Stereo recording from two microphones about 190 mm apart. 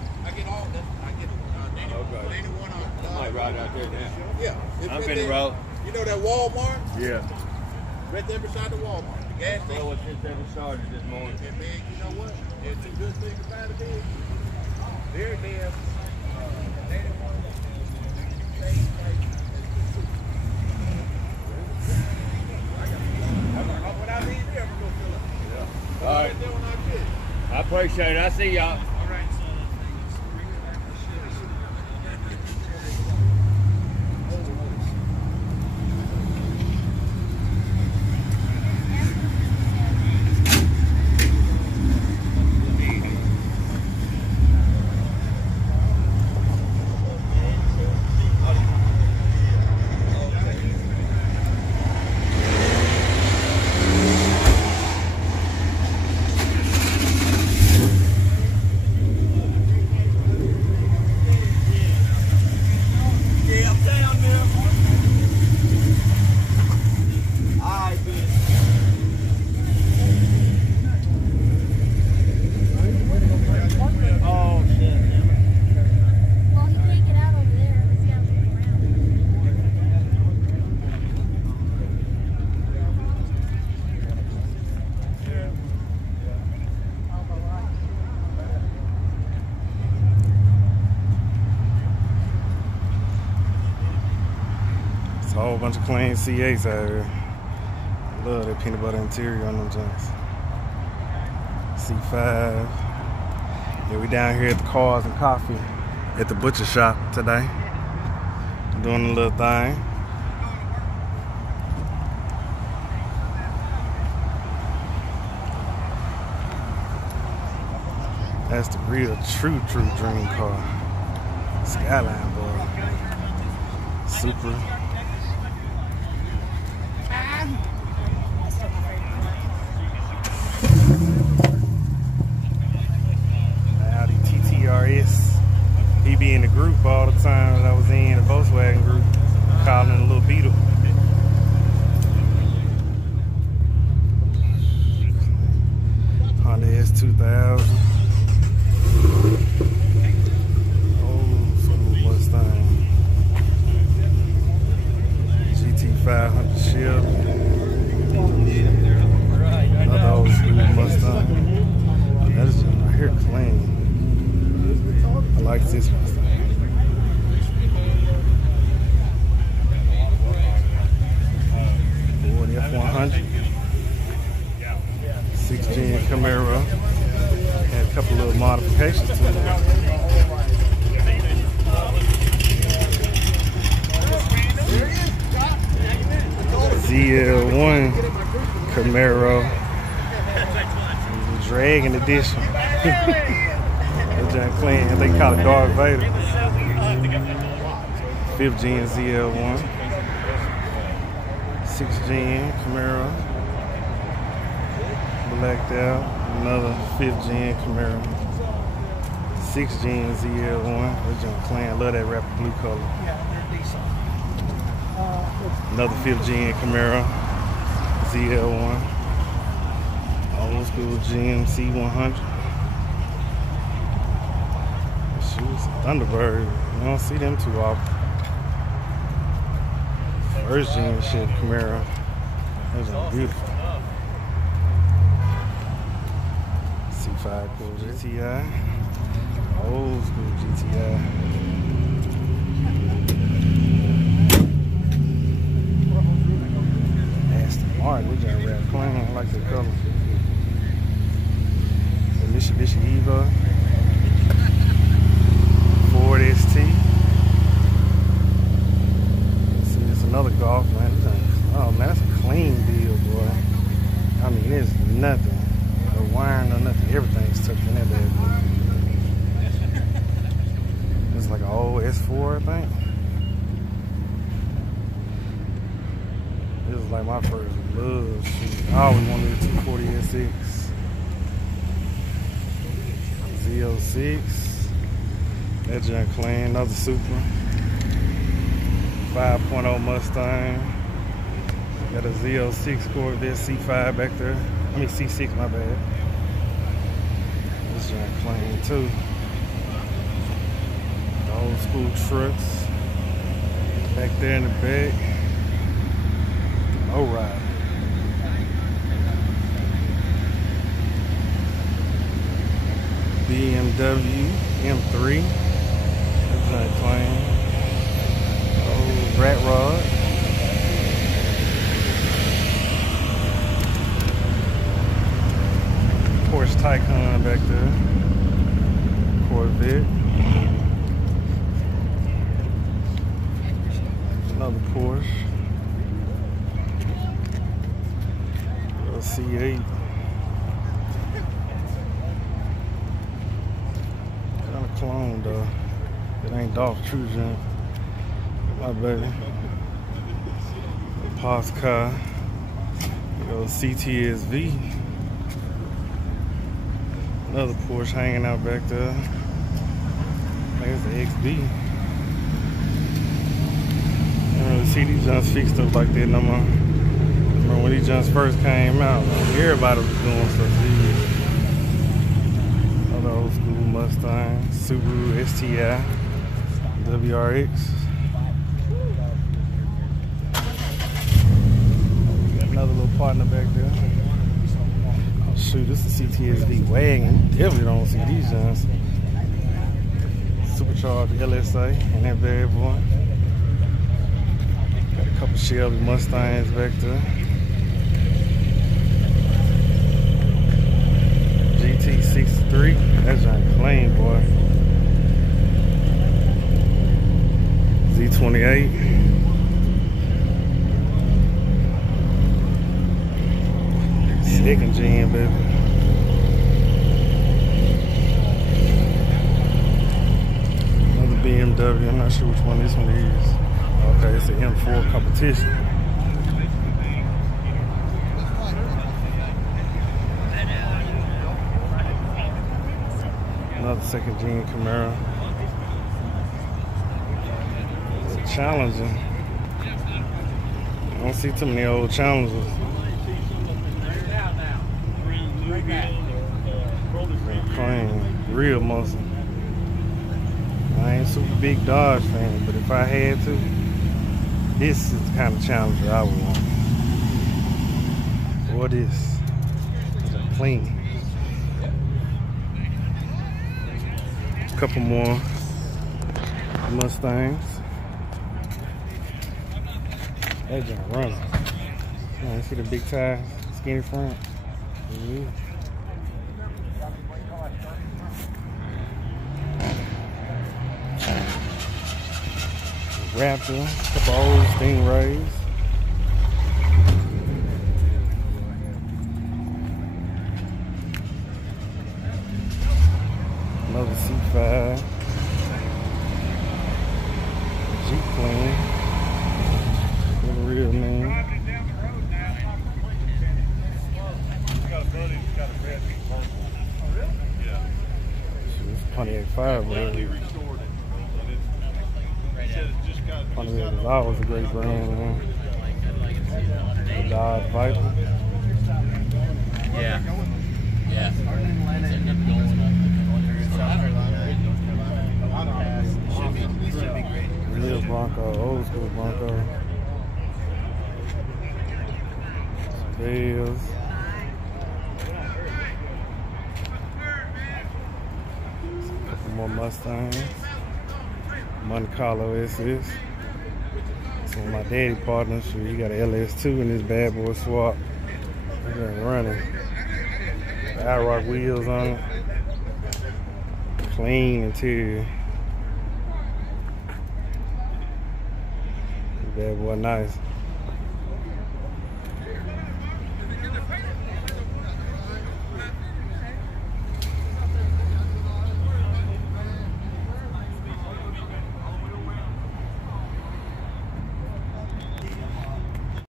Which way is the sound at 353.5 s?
5° right (ahead or behind).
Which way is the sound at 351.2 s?
Centre (ahead or behind).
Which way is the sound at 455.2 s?
Centre (ahead or behind).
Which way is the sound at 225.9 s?
5° right (ahead or behind).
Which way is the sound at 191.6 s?
Centre (ahead or behind).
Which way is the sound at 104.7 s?
15° left (ahead or behind).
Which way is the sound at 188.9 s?
Centre (ahead or behind).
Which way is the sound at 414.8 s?
5° left (ahead or behind).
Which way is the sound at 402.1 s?
5° left (ahead or behind).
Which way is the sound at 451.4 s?
10° right (ahead or behind).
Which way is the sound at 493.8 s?
10° right (ahead or behind).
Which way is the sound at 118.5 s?
Centre (ahead or behind).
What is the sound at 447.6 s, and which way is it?
Speech, 5° right (ahead or behind).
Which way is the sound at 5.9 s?
65° right (ahead or behind).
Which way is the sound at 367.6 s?
5° right (ahead or behind).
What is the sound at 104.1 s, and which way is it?
Speech, centre (ahead or behind).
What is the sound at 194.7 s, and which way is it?
Speech, 10° right (ahead or behind).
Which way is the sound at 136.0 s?
5° right (ahead or behind).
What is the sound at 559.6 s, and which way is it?
Speech, centre (ahead or behind).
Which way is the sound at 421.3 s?
Centre (ahead or behind).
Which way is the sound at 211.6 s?
5° right (ahead or behind).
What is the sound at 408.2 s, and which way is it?
Speech, 5° left (ahead or behind).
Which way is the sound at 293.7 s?
5° right (ahead or behind).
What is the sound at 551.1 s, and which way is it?
Speech, 5° right (ahead or behind).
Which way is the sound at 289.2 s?
5° right (ahead or behind).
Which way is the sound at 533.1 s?
10° right (ahead or behind).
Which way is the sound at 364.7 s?
5° left (ahead or behind).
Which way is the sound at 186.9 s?
5° left (ahead or behind).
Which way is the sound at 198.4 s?
5° left (ahead or behind).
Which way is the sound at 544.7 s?
5° right (ahead or behind).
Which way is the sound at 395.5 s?
5° right (ahead or behind).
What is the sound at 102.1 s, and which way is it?
Speech, centre (ahead or behind).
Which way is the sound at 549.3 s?
65° left (ahead or behind).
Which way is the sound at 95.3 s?
Centre (ahead or behind).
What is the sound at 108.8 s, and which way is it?
Speech, centre (ahead or behind).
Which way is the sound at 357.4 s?
Centre (ahead or behind).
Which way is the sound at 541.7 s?
5° right (ahead or behind).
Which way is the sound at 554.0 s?
Centre (ahead or behind).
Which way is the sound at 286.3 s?
5° right (ahead or behind).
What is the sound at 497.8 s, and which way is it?
Vehicle, 10° right (ahead or behind).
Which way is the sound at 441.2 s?
5° left (ahead or behind).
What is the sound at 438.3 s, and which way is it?
Speech, centre (ahead or behind).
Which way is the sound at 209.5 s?
Centre (ahead or behind).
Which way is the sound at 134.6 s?
15° right (ahead or behind).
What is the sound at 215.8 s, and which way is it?
Speech, 5° right (ahead or behind).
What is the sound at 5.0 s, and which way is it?
Speech, 45° right (ahead or behind).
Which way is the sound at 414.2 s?
5° left (ahead or behind).